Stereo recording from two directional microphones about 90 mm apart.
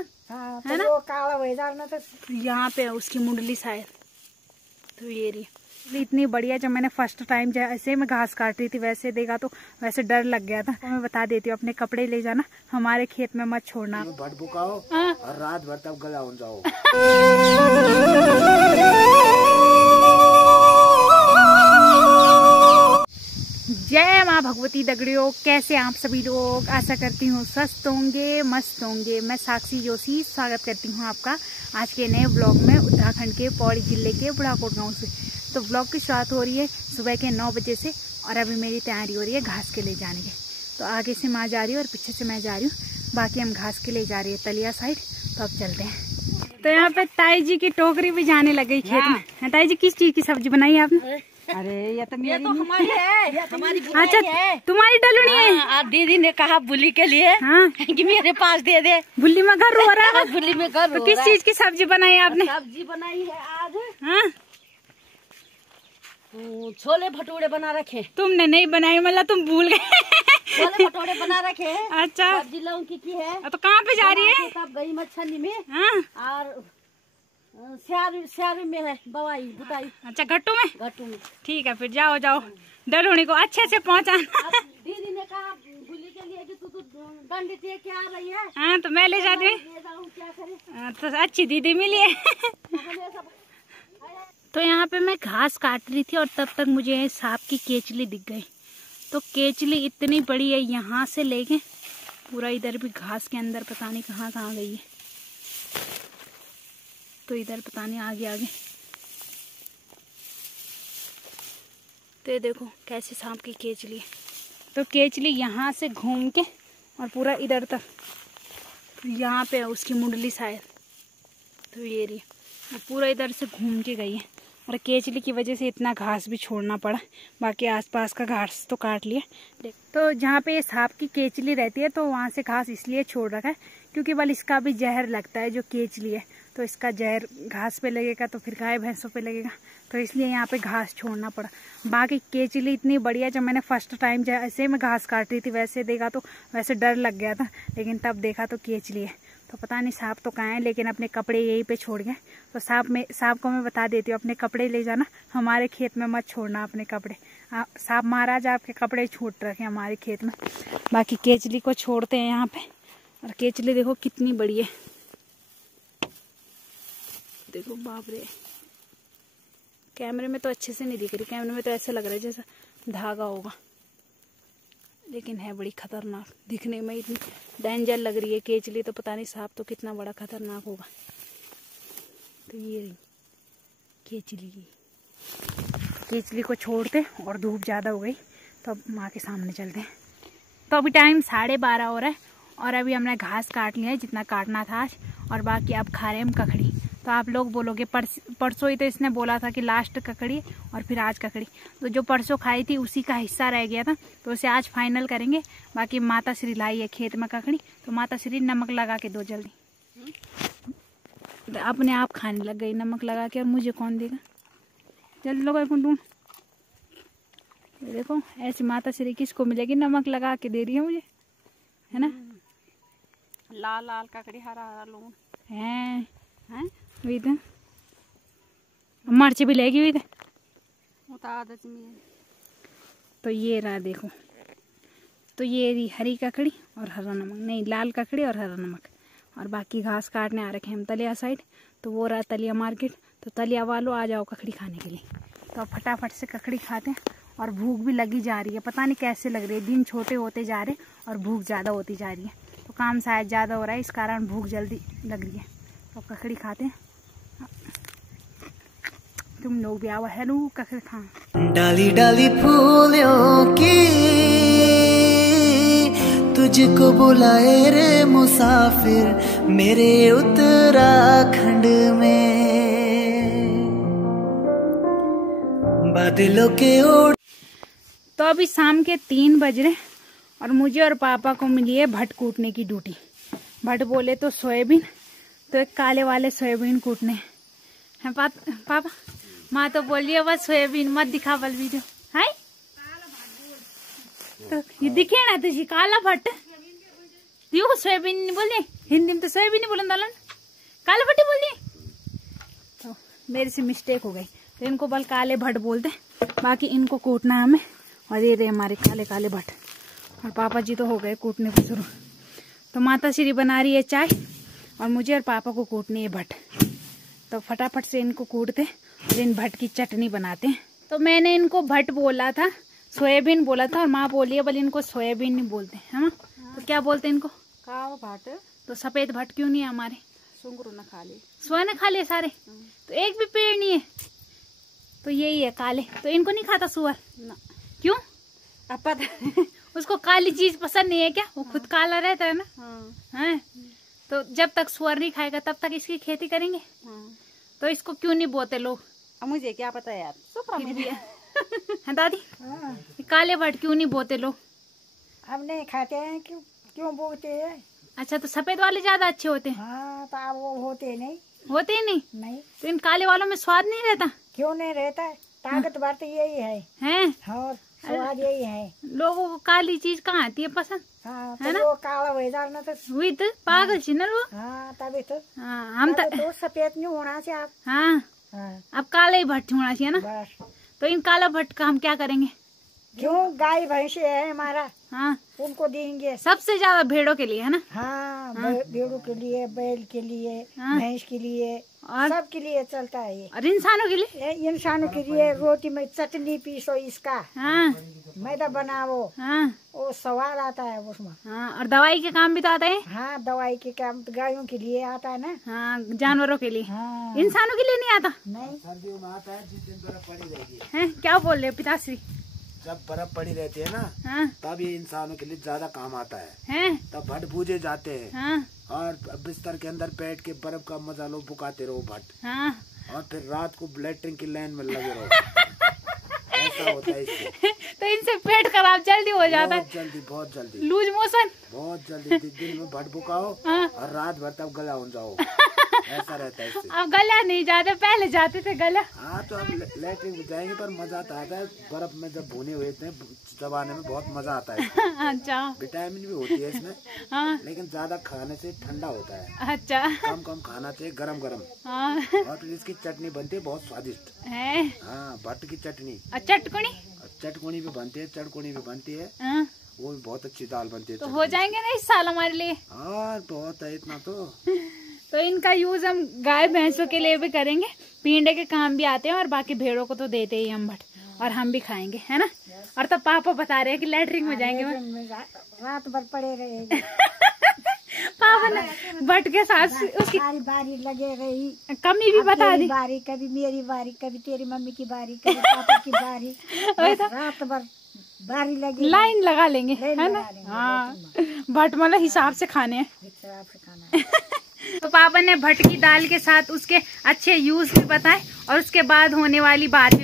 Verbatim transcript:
हाँ, है तो ना? काला वही डालना था यहाँ पे उसकी मुंडली शायद, तो ये रही इतनी बढ़िया। जब मैंने फर्स्ट टाइम जैसे मैं घास काट रही थी वैसे देखा तो वैसे डर लग गया था। तो मैं बता देती हूँ, अपने कपड़े ले जाना, हमारे खेत में मत छोड़ना। भट बुकाओ और रात भर तब गला हो जाओ। जय माँ भगवती दगड़ियों, कैसे आप सभी लोग? आशा करती हूँ स्वस्थ होंगे, मस्त होंगे। मैं साक्षी जोशी स्वागत करती हूँ आपका आज के नए ब्लॉग में उत्तराखंड के पौड़ी जिले के बुढ़ाकोट गांव से। तो ब्लॉग की शुरुआत हो रही है सुबह के नौ बजे से और अभी मेरी तैयारी हो रही है घास के ले जाने की। तो आगे से माँ जा रही है और पीछे से मैं जा रही हूँ, बाकी हम घास के ले जा रही है तलिया साइड। तो अब चलते हैं। तो यहाँ पे ताई जी की टोकरी भी जाने लग गई खेत में। ताई जी किस चीज की सब्जी बनाई है आपने? अरे ये तो मेरी, ये तो हमारी है, ये हमारी अच्छा है। तुम्हारी डलूनी है? हाँ, दीदी ने कहा बुल्ली के लिए हाँ कि मेरे पास दे दे। बुल्ली में घर रो रहा है। बुल्ली में घर। तो किस चीज की सब्जी बनाई है आपने? सब्जी बनाई है आज हाँ छोले भटूरे बना रखे। तुमने नहीं बनाई, मतलब तुम भूल गए। छोले भटूरे बना रखे। अच्छा सब्जी लौकी की है। तो कहाँ पे जा रही है? तब गई मच्छली में हाँ और श्यारी में है बवाई बुताई। अच्छा घट्टू में? घट्टू में। ठीक है फिर जाओ जाओ, डलूनी को अच्छे से पहुँचाना। दीदी ने कहा बुल्ली के लिए कि तू तो डंडी दे के आ रही है। हाँ तो मैं ले जाती हूँ, क्या करें। तो अच्छी दीदी मिली है। तो यहाँ पे मैं घास काट रही थी और तब तक मुझे सांप की केचली दिख गई। तो केचली इतनी बड़ी है, यहाँ से लेके पूरा इधर भी घास के अंदर पता नहीं कहाँ कहाँ गई है। तो इधर पता नहीं आगे आगे। तो ये देखो कैसे सांप की केचली है। तो केचली यहाँ से घूम के और पूरा इधर तक, यहाँ पे उसकी मुंडली शायद, तो ये रही पूरा इधर से घूम के गई है। और केचली की वजह से इतना घास भी छोड़ना पड़ा, बाकी आसपास का घास तो काट लिया। तो जहाँ पे ये सांप की केचली रहती है तो वहाँ से घास इसलिए छोड़ रखा है क्योंकि बल इसका भी जहर लगता है, जो केचली है तो इसका जहर घास पे लगेगा तो फिर गाय भैंसों पे लगेगा, तो इसलिए यहाँ पे घास छोड़ना पड़ा। बाकी केचली इतनी बढ़िया, जब मैंने फर्स्ट टाइम जैसे मैं घास काट रही थी वैसे देखा तो वैसे डर लग गया था, लेकिन तब देखा तो केचली है। तो पता नहीं सांप तो कहाँ है, लेकिन अपने कपड़े यहीं पे छोड़ गए। तो सांप में सांप को मैं बता देती हूँ, अपने कपड़े ले जाना, हमारे खेत में मत छोड़ना अपने कपड़े। सांप महाराज आपके कपड़े छूट रखे हमारे खेत में। बाकी केचली को छोड़ते हैं यहाँ पे। और केचली देखो कितनी बड़ी है, देखो बाप रे। कैमरे में तो अच्छे से नहीं दिख रही, कैमरे में तो ऐसा लग रहा है जैसा धागा होगा, लेकिन है बड़ी खतरनाक। दिखने में इतनी डेंजर लग रही है केचली, तो पता नहीं सांप तो कितना बड़ा खतरनाक होगा। तो ये केचली केचली को छोड़ते और धूप ज़्यादा हो गई तो अब माँ के सामने चलते हैं। तो अभी टाइम साढ़े बारह हो रहा है और अभी हमने घास काट लिया है जितना काटना था आज, और बाकी अब खा रहे हैं हम ककड़ी। तो आप लोग बोलोगे परस परसों ही तो इसने बोला था कि लास्ट ककड़ी और फिर आज ककड़ी, तो जो परसों खाई थी उसी का हिस्सा रह गया था तो उसे आज फाइनल करेंगे। बाकी माता श्री लाई है खेत में ककड़ी, तो माता श्री नमक लगा के दो जल्दी। अपने आप खाने लग गई नमक लगा के, और मुझे कौन देगा, जल्दी लोग ढूंढ। देखो ऐसी माता श्री किसको मिलेगी, नमक लगा के दे रही है मुझे, है ना। लाल लाल ककड़ी, हरा हरा लून है, हैं वही तो मिर्च भी लेगी वही तो। तो ये रहा देखो, तो ये रही हरी ककड़ी और हरा नमक, नहीं लाल ककड़ी और हरा नमक। और बाकी घास काटने आ रखे हम तलिया साइड, तो वो रहा तलिया मार्केट। तो तलिया वालों आ जाओ ककड़ी खाने के लिए। तो अब फटाफट से ककड़ी खाते हैं, और भूख भी लगी जा रही है, पता नहीं कैसे लग रही है। दिन छोटे होते जा रहे और भूख ज़्यादा होती जा रही है, तो काम शायद ज़्यादा हो रहा है, इस कारण भूख जल्दी लग रही है। तो ककड़ी खाते हैं। तुम लोग भी आओ हेलो कखे था डाली डाली फूलों की तुझको बुलाए रे मुसाफिर मेरे उत्तराखंड में बादलों के ओर। तो अभी शाम के तीन बज रहे और मुझे और पापा को मिली है भट कूटने की ड्यूटी। भट बोले तो सोयाबीन, तो एक काले वाले सोयाबीन कूटने हैं। पा, पापा माँ तो बोलिए बस सोयाबीन मत दिखा बल वीडियो है तो ये दिखे ना तुझे काला भट्ट दियो सोयाबीन नहीं बोलिए हिंदी में तो सोयाबीन नहीं बोलन दालन काला भट्ट बोलिए। तो मेरे से मिस्टेक हो गई तो इनको बल काले भट्ट बोलते, बाकी इनको कूटना है हमें। और ये रहे हमारे काले काले भट्ट और पापा जी तो हो गए कूटने को शुरू। तो माता श्री बना रही है चाय और मुझे और पापा को कूटनी है भट्ट। तो फटाफट से इनको कूटते और इन भट्ट की चटनी बनाते हैं। तो मैंने इनको भट्ट बोला था, सोयाबीन बोला था और माँ बोली है बोले इनको सोयाबीन नहीं बोलते है माँ। तो क्या बोलते हैं इनको? काव भट्ट। तो सफेद भट्ट क्यों नहीं है हमारे? सुंगरू न खा ले, सोया न खा ले सारे, तो एक भी पेड़ नहीं है। तो यही है काले, तो इनको नहीं खाता सुअर ना। क्यों? अब पता उसको काली चीज पसंद नहीं है क्या? वो खुद काला रहता है ना। हाँ। तो जब तक सुअर नहीं खाएगा तब तक इसकी खेती करेंगे। तो इसको क्यों नहीं बोते लोग? अब मुझे क्या पता यार, है दादी काले भट्ट क्यों नहीं बोते लोग? हम नहीं खाते हैं, क्यों क्यों बोते हैं? अच्छा तो सफेद वाले ज्यादा अच्छे होते हैं। हाँ, तो अब वो होते नहीं होते ही नहीं नहीं तो इन काले वालों में स्वाद नहीं रहता? क्यों नहीं रहता है, ताकतवर तो यही है हैं और स्वाद यही है। लोगों को काली चीज कहाँ आती है पसंद? हाँ, तो है ना? वो काला हो जाना तो हुई तो पागल छी ना वो। हाँ तभी तो। हाँ हम तो, तो सफेद नहीं होना चाहिए आप। हाँ, हाँ। अब काला ही भट्ट होना चाहिए ना बस। तो इन काला भट्ट का हम क्या करेंगे? क्यों गाय भैंसे है हमारा। हाँ उनको देंगे सबसे ज्यादा भेड़ों के लिए है ना। हाँ, हाँ। भेड़ों के लिए, बैल के लिए, हाँ। भैंस के लिए और सब के लिए चलता है ये। और इंसानों के लिए? इंसानों के लिए रोटी में चटनी पीसो इसका। हाँ मैदा बनाओ। हाँ वो स्वाद आता है उसमें। हाँ और दवाई के काम भी तो आता है। हाँ दवाई के काम गायों के लिए आता है ना। हाँ जानवरों के लिए। हाँ इंसानों के लिए नहीं आता। नहीं सर्दियों में आता है जिस दिन बर्फ पड़ी रहती है। क्या बोल रहे पिताश्री? जब बर्फ पड़ी रहती है ना। हाँ? तब ये इंसानों के लिए ज्यादा काम आता है, है? तब भट्ट भूजे जाते हैं। हाँ? और बिस्तर के अंदर बैठ के बर्फ का मजा लो, बुकाते रहो भट्ट। हाँ? और फिर रात को लैट्रिन की लाइन में लगे रहो। ऐसा होता है इससे। तो इनसे पेट खराब जल्दी हो जाता है। जल्दी, बहुत जल्दी लूज मोशन, बहुत जल्दी। दिन में भट्ट बुकाओ। हाँ? और रात भर तब गला हो जाओ। ऐसा रहता है इससे। अब गला नहीं जाते, पहले जाते थे गला। हाँ तो अब लैट्रिन में जाएंगे पर मजा आता है बर्फ में जब भुने हुए थे चबाने में बहुत मजा आता है। अच्छा विटामिन भी होती है इसमें। हाँ? लेकिन ज्यादा खाने से ठंडा होता है। अच्छा कम कम खाना चाहिए, गरम गरम। हाँ? और फिर इसकी चटनी बनती है बहुत स्वादिष्ट है। हाँ भट्ट की चटनी। चटकुनी चटकुनी भी बनती है, चटकुनी भी बनती है। हाँ? वो भी बहुत अच्छी दाल बनती है। तो हो जाएंगे ना इस साल हमारे लिए? हाँ बहुत है इतना तो। तो इनका यूज हम गाय भैंसों के लिए भी करेंगे, पींडे के काम भी आते हैं और बाकी भेड़ों को तो देते ही हम भट्ट, और हम भी खाएंगे है ना। और तब पापा बता रहे हैं कि लैट्रिन में जाएंगे रात भर पड़े रहेंगे। पापा ने भट्ट के साथ उसकी बारी बारी लगे रही, कमी भी बता दी। बारी कभी मेरी बारी, कभी तेरी मम्मी की बारी, कभी पापा की बारी, रात भर बारी लगी, लाइन लगा लेंगे है ना। हाँ भट्ट मतलब हिसाब से खाने हैं, हिसाब से खाना। तो पापा ने भट्ट की दाल के साथ उसके अच्छे यूज भी बताए और उसके बाद होने वाली बात भी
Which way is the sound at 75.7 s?
Centre (ahead or behind).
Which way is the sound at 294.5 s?
25° left (ahead or behind).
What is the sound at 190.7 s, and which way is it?
Speech, 20° right (ahead or behind).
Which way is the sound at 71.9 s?
5° right (ahead or behind).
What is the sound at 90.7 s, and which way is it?
A woman's voice, 5° right (ahead or behind).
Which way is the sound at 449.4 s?
5° left (ahead or behind).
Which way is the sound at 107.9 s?
10° left (ahead or behind).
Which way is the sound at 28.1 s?
30° right (ahead or behind).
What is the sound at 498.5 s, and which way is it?
Speech, 15° right (ahead or behind).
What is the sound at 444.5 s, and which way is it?
Speech, 5° left (ahead or behind).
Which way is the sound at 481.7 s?
10° left (ahead or behind).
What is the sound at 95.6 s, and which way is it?
Speech, 15° left (ahead or behind).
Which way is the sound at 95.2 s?
15° left (ahead or behind).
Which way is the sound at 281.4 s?
5° right (ahead or behind).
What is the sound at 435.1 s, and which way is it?
Speech, 10° left (ahead or behind).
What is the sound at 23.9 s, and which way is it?
Cricket, 15° right (ahead or behind).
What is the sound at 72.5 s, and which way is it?
Speech, 15° left (ahead or behind).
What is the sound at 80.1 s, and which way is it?
A woman's voice, centre (ahead or behind).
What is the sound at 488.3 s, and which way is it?
Speech, 25° left (ahead or behind).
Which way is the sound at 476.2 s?
20° left (ahead or behind).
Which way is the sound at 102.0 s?
10° right (ahead or behind).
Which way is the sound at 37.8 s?
15° right (ahead or behind).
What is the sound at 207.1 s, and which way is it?
Speech, 15° left (ahead or behind).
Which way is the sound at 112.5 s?
15° right (ahead or behind).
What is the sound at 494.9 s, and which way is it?
Speech, 20° right (ahead or behind).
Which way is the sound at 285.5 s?
25° right (ahead or behind).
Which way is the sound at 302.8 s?
25° left (ahead or behind).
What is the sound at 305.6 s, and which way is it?
Speech, 5° right (ahead or behind).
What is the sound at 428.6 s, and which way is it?
A woman's voice, 5° left (ahead or behind).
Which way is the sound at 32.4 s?
10° right (ahead or behind).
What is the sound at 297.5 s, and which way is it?
Speech, 5° left (ahead or behind).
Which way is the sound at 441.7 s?
30° left (ahead or behind).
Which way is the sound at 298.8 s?
30° left (ahead or behind).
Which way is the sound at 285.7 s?
25° right (ahead or behind).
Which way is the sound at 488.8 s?
Centre (ahead or behind).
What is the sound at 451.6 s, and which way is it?
Speech, 5° left (ahead or behind).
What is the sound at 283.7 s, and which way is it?
Speech, 15° right (ahead or behind).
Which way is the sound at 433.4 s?
5° left (ahead or behind).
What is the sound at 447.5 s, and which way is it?
Speech, 25° left (ahead or behind).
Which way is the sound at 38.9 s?
10° right (ahead or behind).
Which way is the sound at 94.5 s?
20° left (ahead or behind).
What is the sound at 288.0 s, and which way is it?
Speech, 10° left (ahead or behind).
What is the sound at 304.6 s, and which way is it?
Speech, 10° left (ahead or behind).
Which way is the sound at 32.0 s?
20° right (ahead or behind).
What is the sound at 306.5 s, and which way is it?
Speech, 45° right (ahead or behind).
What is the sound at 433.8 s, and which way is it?
Speech, 20° left (ahead or behind).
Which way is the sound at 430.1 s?
15° left (ahead or behind).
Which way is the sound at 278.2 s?
10° right (ahead or behind).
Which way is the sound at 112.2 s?
Centre (ahead or behind).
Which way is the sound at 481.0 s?
25° left (ahead or behind).